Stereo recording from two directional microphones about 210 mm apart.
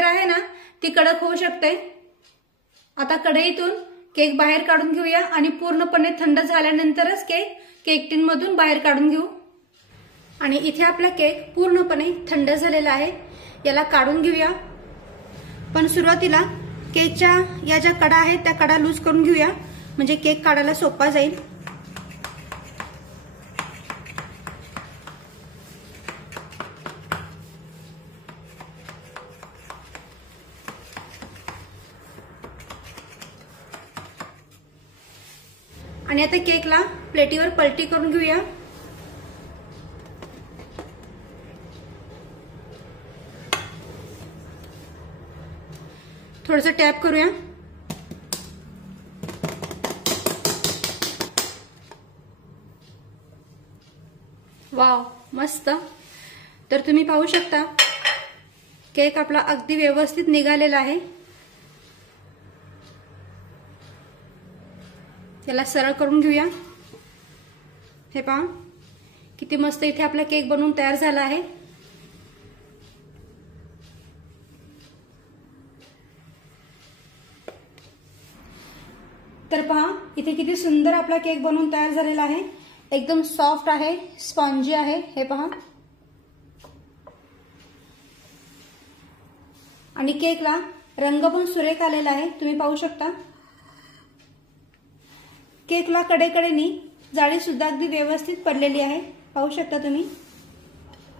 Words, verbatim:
आहे ना ती कडक होऊ शकते। आता कढईतून केक बाहेर काढून घेऊया आणि पूर्णपणे थंड झाल्यानंतरच केक केक टिन मधून बाहेर काढून घेऊ। आणि इथे आपला केक पूर्णपणे थंड झालेला आहे, याला काढून घेऊया। पण सुरुवातीला केकच्या या ज्या कडा आहेत त्या कडा लूज करून घेऊया, म्हणजे केक काढायला सोपा जाईल। आणि आता केकला प्लेटीवर पलटी करून घेऊया। थोडंसं टॅप करूया। वाव, मस्त। तर तुम्ही पाहू शकता केक आपला अगदी व्यवस्थित निघालेला आहे। त्याला सरळ करून घेऊया। हे पहा किती मस्त इथे आपला केक बनवून तयार झाला आहे। तर पहा इथे किती सुंदर आपला केक बनवून तयार झालेला आहे, एकदम सॉफ्ट आहे, स्पॉन्जी आहे। हे पहा, आणि केकला रंग पण सुरेख आलेला आहे, तुम्ही पाहू शकता। केकला कडेकडेनी जाळी सुद्धा अगदी व्यवस्थित पडलेली आहे, पाहू शकता तुम्ही।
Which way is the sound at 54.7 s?
55° right (ahead or behind).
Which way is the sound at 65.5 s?
55° right (ahead or behind).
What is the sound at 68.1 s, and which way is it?
A woman's voice, 55° right (ahead or behind).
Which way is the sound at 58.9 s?
55° right (ahead or behind).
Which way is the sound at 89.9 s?
25° left (ahead or behind).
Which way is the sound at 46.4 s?
55° right (ahead or behind).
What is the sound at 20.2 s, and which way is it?
A woman's voice, 60° right (ahead or behind).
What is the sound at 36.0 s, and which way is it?
A woman's voice, 55° right (ahead or behind).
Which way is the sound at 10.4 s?
55° right (ahead or behind).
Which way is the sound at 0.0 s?
45° right (ahead or behind).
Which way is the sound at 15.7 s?
55° right (ahead or behind).